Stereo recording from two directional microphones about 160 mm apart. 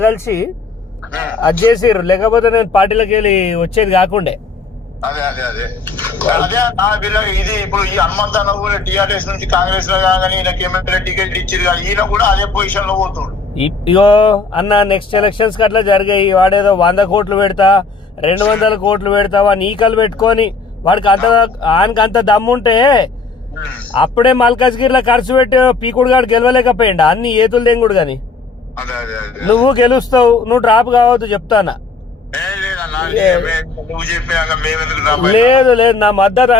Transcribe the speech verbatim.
కలిసి అది చేసిర్రు, లేకపోతే నేను పార్టీలోకి వెళ్ళి వచ్చేది కాకుండే. అదే అదే అదే అదే ఇది ఇప్పుడు ఈ హనుమంత్ అన్న కూడా టీఆర్ఎస్ నుంచి కాంగ్రెస్ లో కానీ ఈయనకి ఎమ్మెల్యే టికెట్ ఇచ్చారు, ఈయన కూడా అదే పొజిషన్ లో పోతుండు. ఇగో అన్న నెక్స్ట్ ఎలక్షన్స్ కి అట్లా జరిగాయి. వాడేదో వంద కోట్లు పెడతా రెండు వందల కోట్లు పెడతావా నీకలు పెట్టుకొని వాడికి అంత ఆయనకి అంత దమ్ముంటే అప్పుడే మల్కాజ్గిరిలో ఖర్చు పెట్టి పీకుడు గాడు గెలవలేకపోయిండా అన్ని ఏతులు తెంగుడు గాని. నువ్వు గెలుస్తావు, నువ్వు డ్రాప్ కావద్దు చెప్తానా. లేదు లేదు నా మద్దతు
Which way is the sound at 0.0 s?
15° left (ahead or behind).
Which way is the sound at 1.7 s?
25° left (ahead or behind).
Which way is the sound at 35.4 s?
35° left (ahead or behind).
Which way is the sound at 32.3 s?
5° left (ahead or behind).